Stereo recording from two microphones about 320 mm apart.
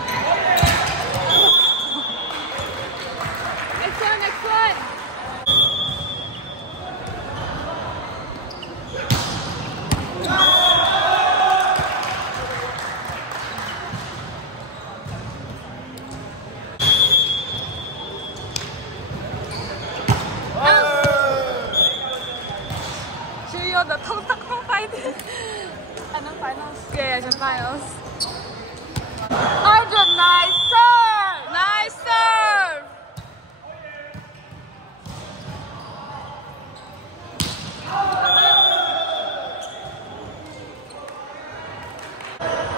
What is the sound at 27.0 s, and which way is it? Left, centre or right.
Speech, centre.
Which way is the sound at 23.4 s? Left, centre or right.
Centre.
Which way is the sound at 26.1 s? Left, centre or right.
Centre.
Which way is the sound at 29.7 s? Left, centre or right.
Centre.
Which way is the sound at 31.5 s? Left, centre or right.
Centre.